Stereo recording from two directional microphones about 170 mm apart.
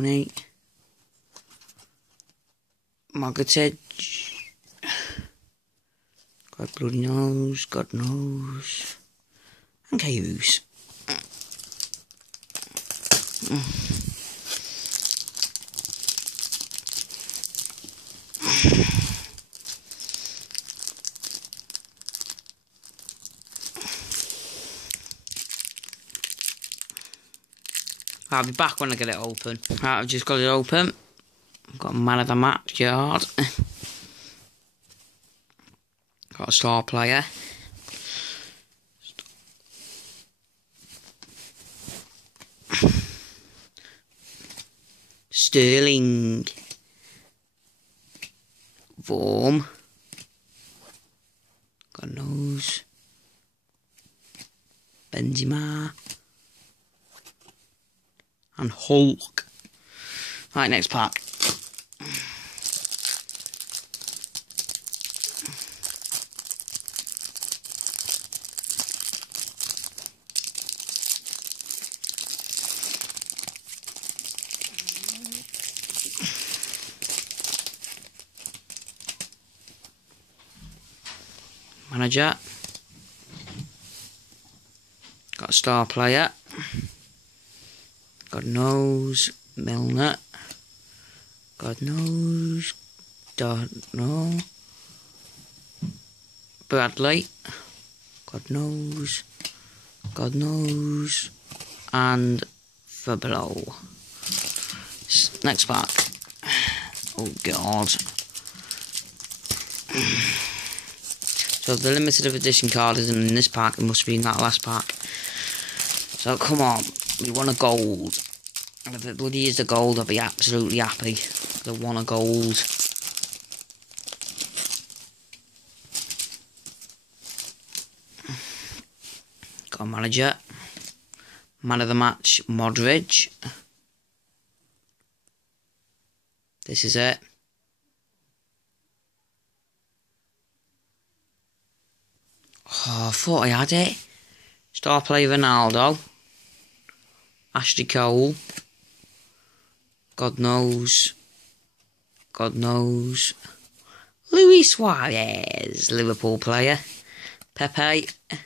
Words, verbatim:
Eight. Market's Edge. God bloody knows, God knows. And K U's. I'll be back when I get it open. Right, I've just got it open. I've got a man of the match card. Got a star player. Sterling. Vorm. God knows. Benzema. And Hulk. Right, next pack. Manager. Got a star player. God knows. Milner. God knows. Don't know. Bradley. God knows. God knows. And Fablo. Next pack. Oh God. So the limited edition card isn't in this pack, it must be in that last pack. So come on, we want a gold. And if it bloody is the gold, I'll be absolutely happy. I want a gold. Got a manager. Man of the match, Modric. This is it. Oh, I thought I had it. Star player Ronaldo. Ashley Cole. God knows. God knows. Luis Suarez, Liverpool player. Pepe.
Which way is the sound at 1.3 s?
40° right (ahead or behind).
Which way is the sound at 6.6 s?
5° right (ahead or behind).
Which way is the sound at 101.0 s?
15° right (ahead or behind).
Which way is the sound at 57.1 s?
40° right (ahead or behind).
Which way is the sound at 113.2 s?
5° right (ahead or behind).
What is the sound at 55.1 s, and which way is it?
Speech, 10° right (ahead or behind).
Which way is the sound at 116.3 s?
Centre (ahead or behind).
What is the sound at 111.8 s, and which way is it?
Speech, 10° right (ahead or behind).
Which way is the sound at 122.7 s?
40° right (ahead or behind).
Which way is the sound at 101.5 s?
35° right (ahead or behind).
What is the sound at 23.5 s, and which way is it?
Tearing, 10° right (ahead or behind).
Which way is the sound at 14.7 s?
5° right (ahead or behind).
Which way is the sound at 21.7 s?
35° right (ahead or behind).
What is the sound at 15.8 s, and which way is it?
Crumpling, 35° right (ahead or behind).